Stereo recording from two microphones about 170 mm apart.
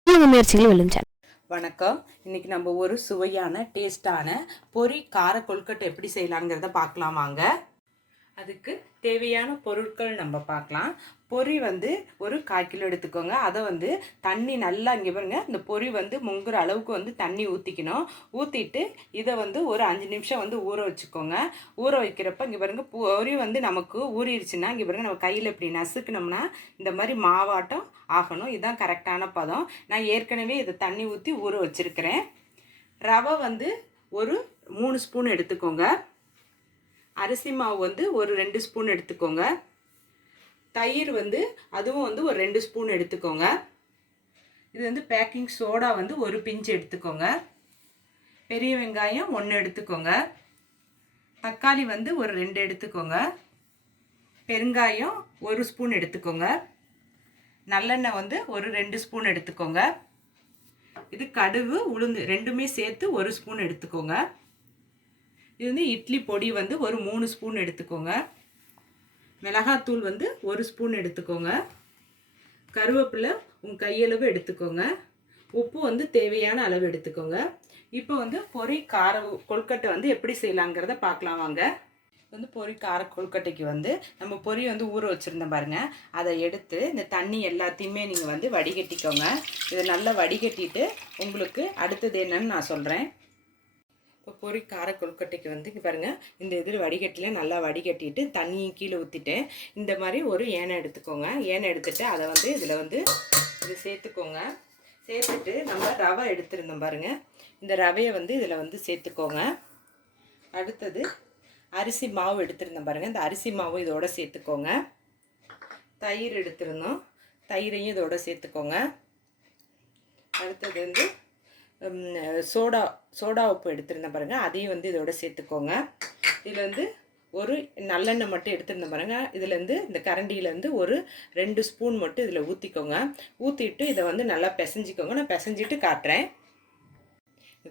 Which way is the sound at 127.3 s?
45° left (ahead or behind).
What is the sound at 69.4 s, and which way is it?
Speech, 15° left (ahead or behind).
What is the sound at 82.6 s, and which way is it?
Speech, 30° left (ahead or behind).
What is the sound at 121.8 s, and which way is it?
Speech, 50° left (ahead or behind).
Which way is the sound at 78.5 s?
20° left (ahead or behind).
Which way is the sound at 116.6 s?
50° left (ahead or behind).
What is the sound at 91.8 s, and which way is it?
Speech, 25° left (ahead or behind).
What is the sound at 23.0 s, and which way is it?
A woman's voice, 15° left (ahead or behind).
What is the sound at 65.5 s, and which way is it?
Speech, 10° left (ahead or behind).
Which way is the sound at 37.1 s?
20° left (ahead or behind).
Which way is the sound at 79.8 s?
50° left (ahead or behind).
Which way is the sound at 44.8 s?
20° left (ahead or behind).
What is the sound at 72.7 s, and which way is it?
Speech, 20° left (ahead or behind).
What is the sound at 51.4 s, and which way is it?
Speech, 15° left (ahead or behind).